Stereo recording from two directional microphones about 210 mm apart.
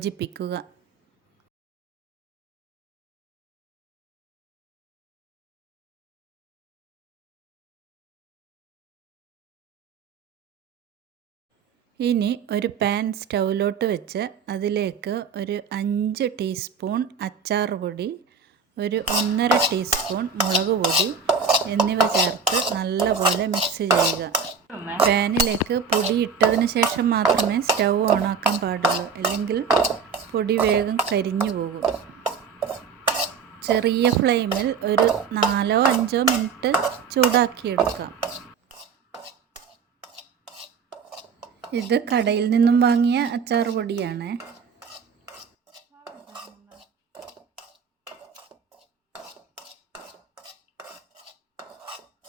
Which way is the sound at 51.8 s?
25° right (ahead or behind).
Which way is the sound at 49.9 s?
20° right (ahead or behind).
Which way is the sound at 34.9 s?
55° right (ahead or behind).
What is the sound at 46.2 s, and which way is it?
Cutlery, 20° right (ahead or behind).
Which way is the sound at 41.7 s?
55° right (ahead or behind).